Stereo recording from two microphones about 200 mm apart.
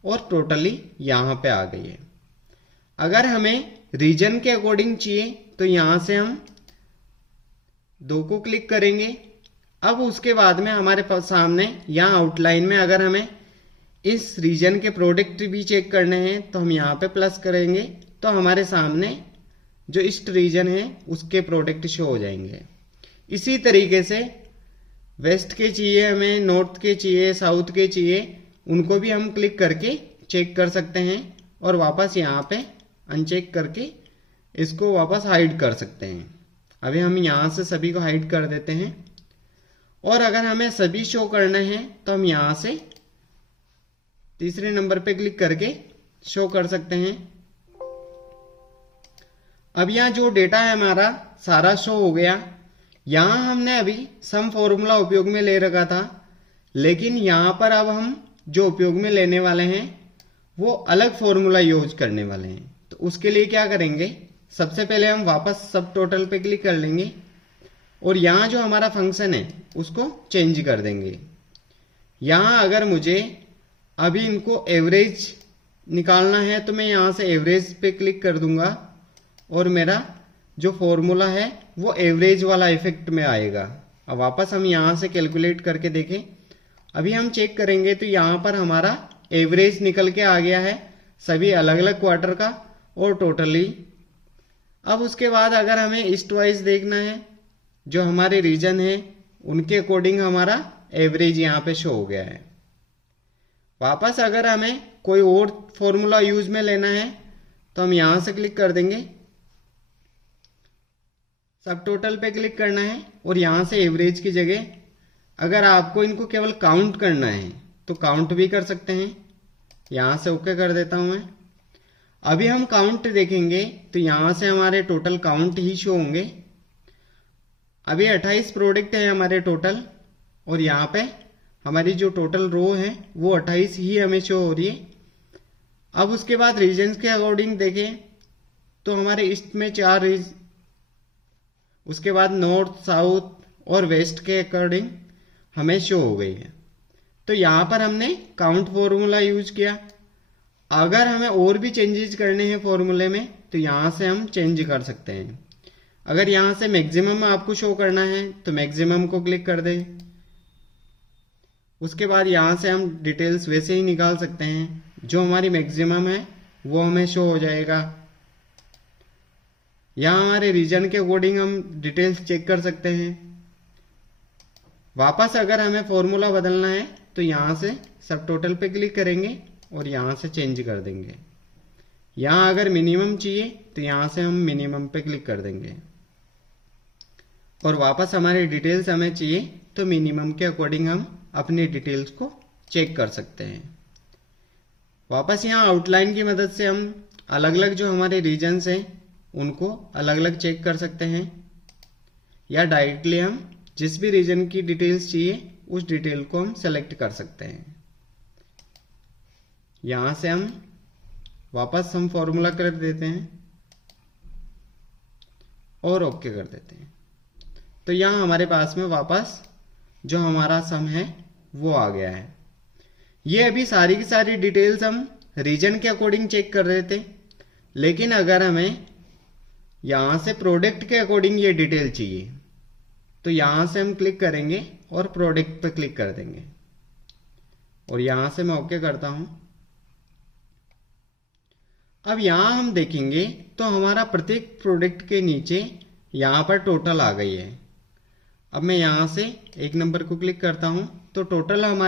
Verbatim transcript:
और टोटली यहाँ पे आ गई है। अगर हमें रीजन के अकॉर्डिंग चाहिए तो यहाँ से हम दो को क्लिक करेंगे। अब उसके बाद में हमारे पास सामने यहाँ आउटलाइन में अगर हमें इस रीजन के प्रोडक्ट भी चेक करने हैं तो हम यहाँ पे प्लस करेंगे, तो हमारे सामने जो ईस्ट रीजन है उसके प्रोडक्ट शो हो जाएंगे। इसी तरीके से वेस्ट के चाहिए हमें, नॉर्थ के चाहिए, साउथ के चाहिए, उनको भी हम क्लिक करके चेक कर सकते हैं और वापस यहाँ पे अनचेक करके इसको वापस हाइड कर सकते हैं। अभी हम यहाँ से सभी को हाइड कर देते हैं और अगर हमें सभी शो करने हैं तो हम यहाँ से तीसरे नंबर पे क्लिक करके शो कर सकते हैं। अब यहाँ जो डेटा है हमारा सारा शो हो गया। यहाँ हमने अभी सम फॉर्मूला उपयोग में ले रखा था, लेकिन यहाँ पर अब हम जो उपयोग में लेने वाले हैं वो अलग फॉर्मूला यूज करने वाले हैं। तो उसके लिए क्या करेंगे, सबसे पहले हम वापस सब टोटल पे क्लिक कर लेंगे और यहाँ जो हमारा फंक्शन है उसको चेंज कर देंगे। यहाँ अगर मुझे अभी इनको एवरेज निकालना है तो मैं यहाँ से एवरेज पे क्लिक कर दूंगा और मेरा जो फॉर्मूला है वो एवरेज वाला इफेक्ट में आएगा। अब वापस हम यहाँ से कैलकुलेट करके देखें, अभी हम चेक करेंगे तो यहाँ पर हमारा एवरेज निकल के आ गया है सभी अलग अलग क्वार्टर का और टोटली। अब उसके बाद अगर हमें ईस्ट वाइज देखना है, जो हमारे रीजन है उनके अकॉर्डिंग हमारा एवरेज यहाँ पे शो हो गया है। वापस अगर हमें कोई और फॉर्मूला यूज में लेना है तो हम यहाँ से क्लिक कर देंगे, सब टोटल पे क्लिक करना है और यहाँ से एवरेज की जगह अगर आपको इनको केवल काउंट करना है तो काउंट भी कर सकते हैं। यहाँ से ओके कर देता हूं मैं। अभी हम काउंट देखेंगे तो यहाँ से हमारे टोटल काउंट ही शो होंगे। अभी अट्ठाईस प्रोडक्ट है हमारे टोटल और यहाँ पे हमारी जो टोटल रो है वो अट्ठाईस ही हमें शो हो रही है। अब उसके बाद रीजन्स के अकॉर्डिंग देखें तो हमारे ईस्ट में चार रीज, उसके बाद नॉर्थ, साउथ और वेस्ट के अकॉर्डिंग हमें शो हो गई है। तो यहाँ पर हमने काउंट फॉर्मूला यूज किया। अगर हमें और भी चेंजेस करने हैं फॉर्मूले में तो यहाँ से हम चेंज कर सकते हैं। अगर यहाँ से मैक्सिमम आपको शो करना है तो मैक्सिमम को क्लिक कर दें। उसके बाद यहाँ से हम डिटेल्स वैसे ही निकाल सकते हैं, जो हमारी मैक्सिमम है वो हमें शो हो जाएगा। यहाँ हमारे रीजन के अकॉर्डिंग हम डिटेल्स चेक कर सकते हैं। वापस अगर हमें फॉर्मूला बदलना है तो यहाँ से सब टोटल पे क्लिक करेंगे और यहाँ से चेंज कर देंगे। यहाँ अगर मिनिमम चाहिए तो यहाँ से हम मिनिमम पे क्लिक कर देंगे और वापस हमारी डिटेल्स हमें चाहिए तो मिनिमम के अकॉर्डिंग हम अपनी डिटेल्स को चेक कर सकते हैं। वापस यहाँ आउटलाइन की मदद से हम अलग अलग जो हमारे रीजन्स हैं उनको अलग अलग चेक कर सकते हैं, या डायरेक्टली हम जिस भी रीजन की डिटेल्स चाहिए उस डिटेल को हम सेलेक्ट कर सकते हैं। यहां से हम वापस हम फॉर्मूला कर देते हैं और ओके कर देते हैं। तो यहां हमारे पास में वापस जो हमारा सम है वो आ गया है। ये अभी सारी की सारी डिटेल्स हम रीजन के अकॉर्डिंग चेक कर रहे थे, लेकिन अगर हमें यहां से प्रोडक्ट के अकॉर्डिंग ये डिटेल चाहिए तो यहां से हम क्लिक करेंगे और प्रोडक्ट पे क्लिक कर देंगे और यहां से मैं ओके करता हूं। अब यहां हम देखेंगे तो हमारा प्रत्येक प्रोडक्ट के नीचे यहां पर टोटल आ गई है। अब मैं यहां से एक नंबर को क्लिक करता हूं तो टोटल हमारे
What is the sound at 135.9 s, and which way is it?
A man's voice, 65° right (ahead or behind).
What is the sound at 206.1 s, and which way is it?
Speech, 65° right (ahead or behind).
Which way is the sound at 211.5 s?
60° right (ahead or behind).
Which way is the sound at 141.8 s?
65° right (ahead or behind).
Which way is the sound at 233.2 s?
60° right (ahead or behind).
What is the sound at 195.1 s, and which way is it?
Speech, 65° right (ahead or behind).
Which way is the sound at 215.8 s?
65° right (ahead or behind).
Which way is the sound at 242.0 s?
60° right (ahead or behind).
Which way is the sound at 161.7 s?
60° right (ahead or behind).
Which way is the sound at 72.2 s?
60° right (ahead or behind).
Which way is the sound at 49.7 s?
60° right (ahead or behind).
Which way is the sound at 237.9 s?
60° right (ahead or behind).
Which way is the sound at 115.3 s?
65° right (ahead or behind).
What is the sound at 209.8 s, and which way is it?
Speech, 55° right (ahead or behind).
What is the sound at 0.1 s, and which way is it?
A man's voice, 60° right (ahead or behind).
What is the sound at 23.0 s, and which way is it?
Speech, 60° right (ahead or behind).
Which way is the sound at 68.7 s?
60° right (ahead or behind).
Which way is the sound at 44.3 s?
60° right (ahead or behind).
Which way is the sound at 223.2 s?
60° right (ahead or behind).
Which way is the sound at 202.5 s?
60° right (ahead or behind).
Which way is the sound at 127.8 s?
65° right (ahead or behind).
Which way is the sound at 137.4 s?
60° right (ahead or behind).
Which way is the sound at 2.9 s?
60° right (ahead or behind).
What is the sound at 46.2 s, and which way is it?
Speech, 60° right (ahead or behind).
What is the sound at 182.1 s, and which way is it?
A man's voice, 65° right (ahead or behind).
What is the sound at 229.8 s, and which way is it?
Speech, 60° right (ahead or behind).